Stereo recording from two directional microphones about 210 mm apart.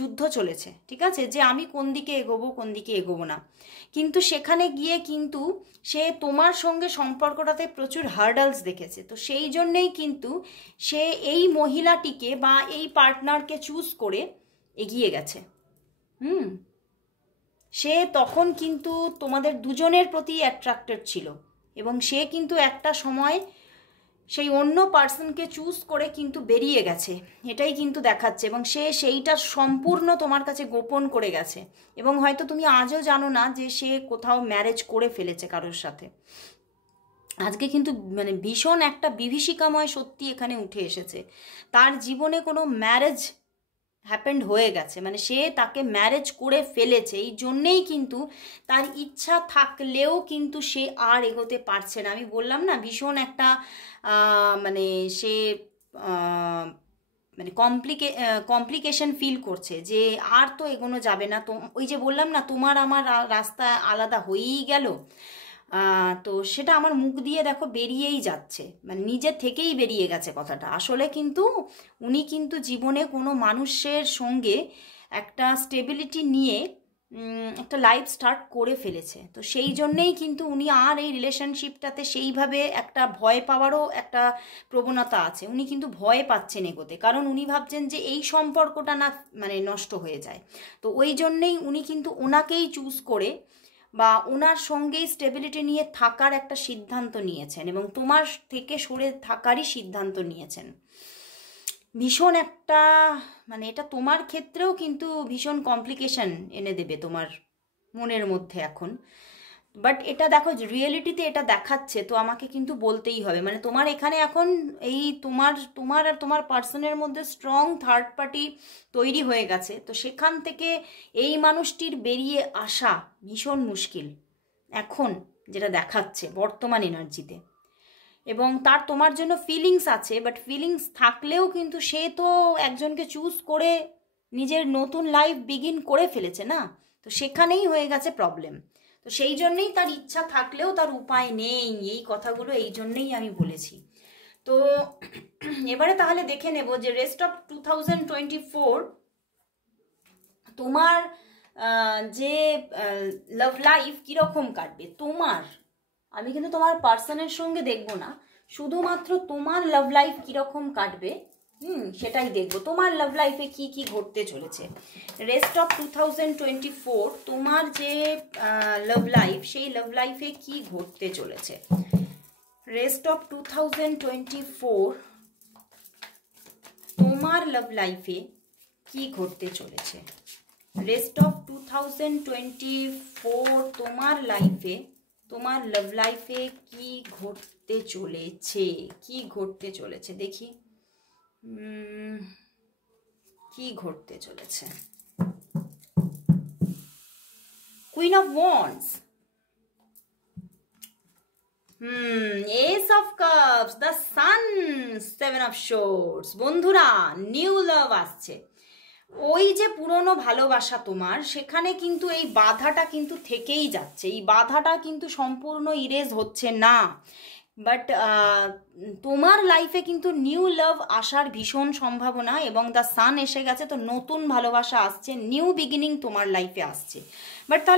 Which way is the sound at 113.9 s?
45° left (ahead or behind).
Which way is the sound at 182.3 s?
50° left (ahead or behind).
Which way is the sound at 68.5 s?
40° left (ahead or behind).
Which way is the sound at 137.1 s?
40° left (ahead or behind).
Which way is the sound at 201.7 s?
50° left (ahead or behind).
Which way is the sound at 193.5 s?
50° left (ahead or behind).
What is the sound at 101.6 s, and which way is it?
A woman's voice, 40° left (ahead or behind).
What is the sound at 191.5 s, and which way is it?
A woman's voice, 45° left (ahead or behind).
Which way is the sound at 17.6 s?
40° left (ahead or behind).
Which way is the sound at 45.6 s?
40° left (ahead or behind).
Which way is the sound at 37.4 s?
40° left (ahead or behind).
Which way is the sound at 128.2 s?
45° left (ahead or behind).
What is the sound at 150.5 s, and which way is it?
A woman's voice, 20° left (ahead or behind).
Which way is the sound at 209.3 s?
50° left (ahead or behind).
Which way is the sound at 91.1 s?
45° left (ahead or behind).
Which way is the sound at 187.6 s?
50° left (ahead or behind).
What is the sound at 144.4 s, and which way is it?
Speech, 50° left (ahead or behind).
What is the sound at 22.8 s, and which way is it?
A woman's voice, 45° left (ahead or behind).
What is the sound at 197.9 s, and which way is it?
Speech, 35° left (ahead or behind).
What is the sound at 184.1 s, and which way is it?
A woman's voice, 50° left (ahead or behind).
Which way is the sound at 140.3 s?
55° left (ahead or behind).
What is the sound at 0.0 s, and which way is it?
Speech, 45° left (ahead or behind).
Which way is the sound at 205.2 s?
50° left (ahead or behind).